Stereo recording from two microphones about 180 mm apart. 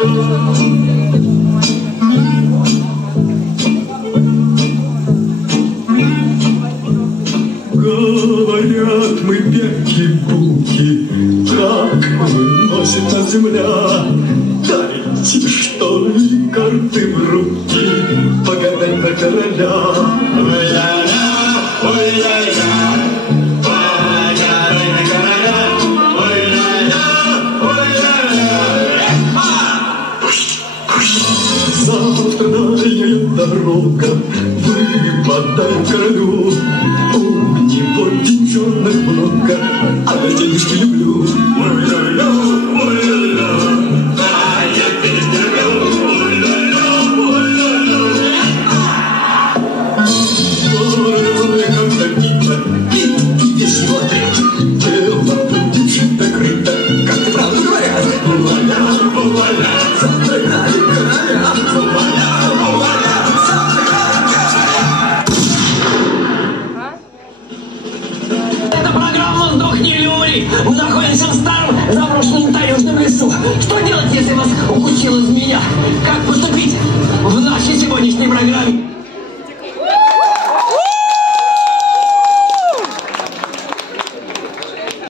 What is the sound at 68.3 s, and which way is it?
Music, 25° right (ahead or behind).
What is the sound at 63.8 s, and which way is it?
Music, 20° right (ahead or behind).